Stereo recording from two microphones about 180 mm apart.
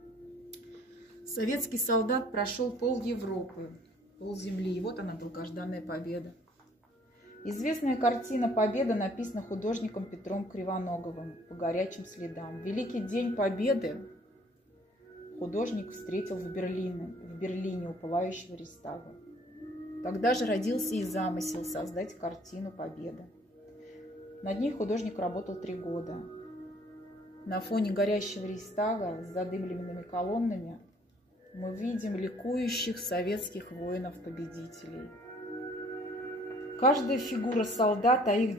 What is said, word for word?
Советский солдат прошел пол Европы, пол земли. И вот она, долгожданная победа. Известная картина «Победа» написана художником Петром Кривоноговым по горячим следам. Великий день Победы художник встретил в Берлине, в Берлине у пылающего Рейхстага. Тогда же родился и замысел создать картину «Победа». Над ней художник работал три года. На фоне горящего Рейхстага с задымленными колоннами мы видим ликующих советских воинов-победителей. Каждая фигура солдата, а их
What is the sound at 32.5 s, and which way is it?
Speech, 60° left (ahead or behind).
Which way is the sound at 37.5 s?
45° left (ahead or behind).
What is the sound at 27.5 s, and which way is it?
Speech, 65° left (ahead or behind).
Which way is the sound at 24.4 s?
45° left (ahead or behind).